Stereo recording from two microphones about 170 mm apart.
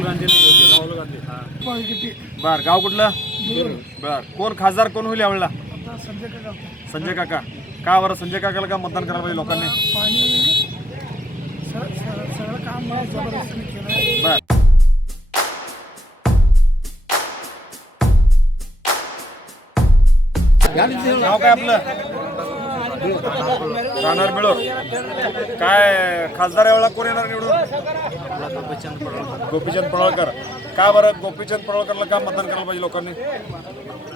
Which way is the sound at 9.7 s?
30° right (ahead or behind).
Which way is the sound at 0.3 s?
5° left (ahead or behind).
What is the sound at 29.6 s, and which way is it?
A man's voice, 30° left (ahead or behind).